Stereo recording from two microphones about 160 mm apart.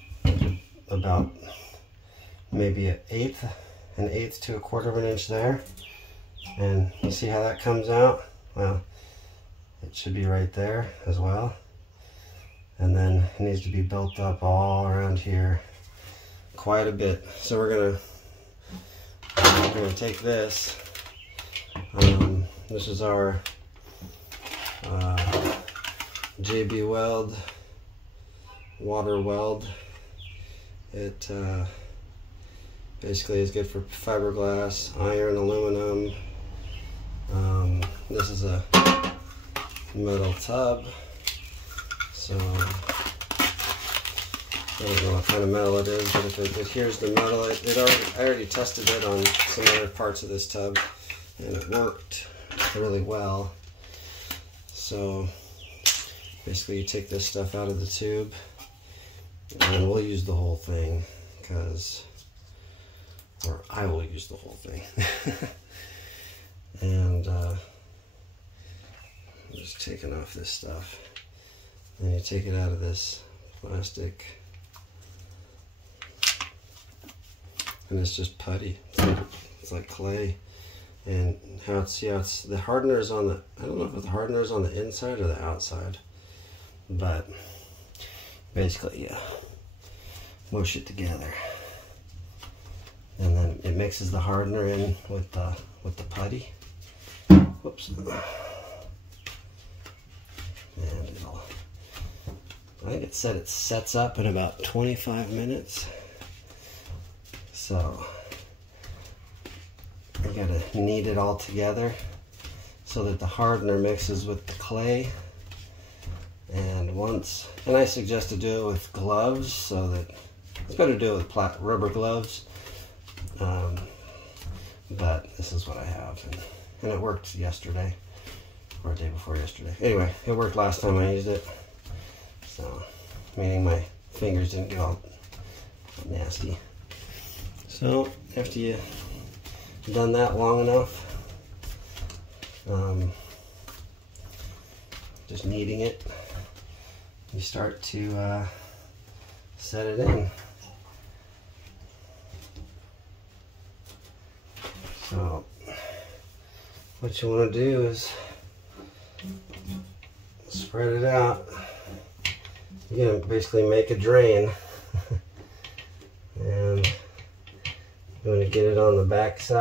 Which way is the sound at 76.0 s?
5° right (ahead or behind).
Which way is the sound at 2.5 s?
30° left (ahead or behind).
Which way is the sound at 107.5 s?
40° left (ahead or behind).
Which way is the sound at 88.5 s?
30° left (ahead or behind).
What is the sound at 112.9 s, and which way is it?
Speech, 40° left (ahead or behind).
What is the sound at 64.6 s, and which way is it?
Speech, 55° left (ahead or behind).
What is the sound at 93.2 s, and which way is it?
Speech, 40° left (ahead or behind).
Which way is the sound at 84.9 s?
30° left (ahead or behind).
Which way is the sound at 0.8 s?
25° left (ahead or behind).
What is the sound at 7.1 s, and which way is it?
Speech, 30° left (ahead or behind).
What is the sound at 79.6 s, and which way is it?
Speech, 45° left (ahead or behind).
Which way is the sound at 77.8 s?
30° left (ahead or behind).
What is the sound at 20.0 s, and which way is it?
Speech, 30° left (ahead or behind).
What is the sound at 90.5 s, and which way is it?
Speech, 45° left (ahead or behind).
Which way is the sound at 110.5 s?
45° left (ahead or behind).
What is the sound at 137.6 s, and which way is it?
Speech, 65° left (ahead or behind).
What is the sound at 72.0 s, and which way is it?
Speech, 35° left (ahead or behind).